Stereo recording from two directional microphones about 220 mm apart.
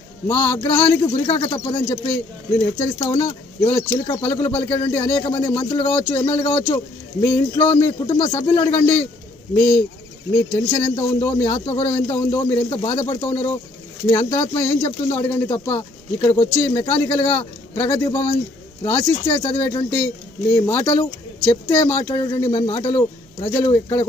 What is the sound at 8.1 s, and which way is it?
Speech, 30° left (ahead or behind).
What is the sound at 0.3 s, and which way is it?
Speech, 10° left (ahead or behind).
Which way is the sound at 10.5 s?
10° left (ahead or behind).